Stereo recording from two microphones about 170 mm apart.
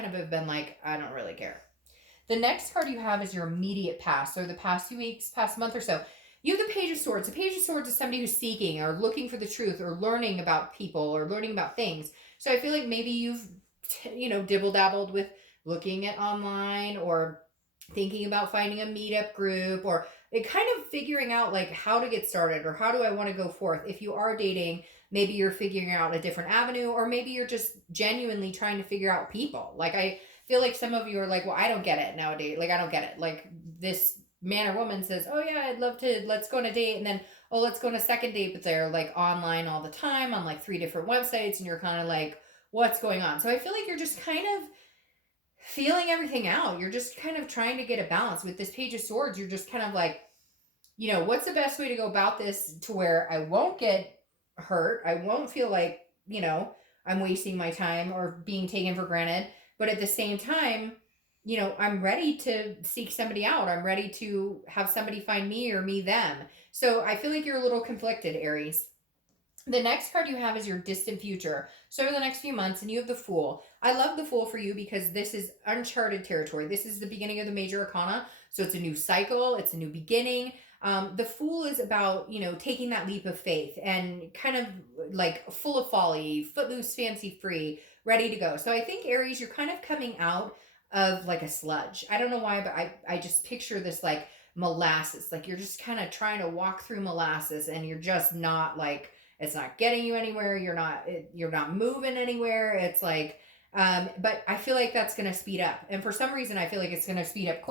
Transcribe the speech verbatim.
kind of have been like, I don't really care. The next card you have is your immediate past. So the past few weeks, past month or so. You have the Page of Swords. The Page of Swords is somebody who's seeking or looking for the truth or learning about people or learning about things. So I feel like maybe you've, you know, dibble-dabbled with looking at online or thinking about finding a meetup group or it kind of figuring out like how to get started or how do I want to go forth. If you are dating, maybe you're figuring out a different avenue or maybe you're just genuinely trying to figure out people. Like I feel like some of you are like, well, I don't get it nowadays. Like, I don't get it. Like this man or woman says, oh yeah, I'd love to, let's go on a date. And then, oh, let's go on a second date, but they're like online all the time on like three different websites. And you're kind of like, what's going on? So I feel like you're just kind of feeling everything out. You're just kind of trying to get a balance with this Page of Swords. You're just kind of like, you know, what's the best way to go about this to where I won't get hurt. I won't feel like, you know, I'm wasting my time or being taken for granted. But at the same time, you know, I'm ready to seek somebody out. I'm ready to have somebody find me or me them. So I feel like you're a little conflicted, Aries. The next card you have is your distant future. So over the next few months, and you have the Fool. I love the Fool for you because this is uncharted territory. This is the beginning of the major arcana. So it's a new cycle. It's a new beginning. Um, the Fool is about, you know, taking that leap of faith and kind of like full of folly, footloose, fancy free, ready to go. So I think, Aries, you're kind of coming out of like a sludge. I don't know why, but I, I just picture this like molasses. Like you're just kind of trying to walk through molasses and you're just not like, it's not getting you anywhere. You're not, you're not moving anywhere. It's like, um, but I feel like that's going to speed up. And for some reason, I feel like it's going to speed up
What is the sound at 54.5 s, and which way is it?
A woman's voice, 40° right (ahead or behind).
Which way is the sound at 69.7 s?
35° right (ahead or behind).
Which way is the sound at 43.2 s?
45° right (ahead or behind).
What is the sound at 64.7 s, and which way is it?
Speech, 50° right (ahead or behind).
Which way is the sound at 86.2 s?
50° right (ahead or behind).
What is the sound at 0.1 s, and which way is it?
A woman's voice, 50° right (ahead or behind).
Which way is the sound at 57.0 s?
50° right (ahead or behind).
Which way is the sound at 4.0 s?
30° right (ahead or behind).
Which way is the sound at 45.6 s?
50° right (ahead or behind).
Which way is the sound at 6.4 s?
50° right (ahead or behind).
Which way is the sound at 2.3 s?
35° right (ahead or behind).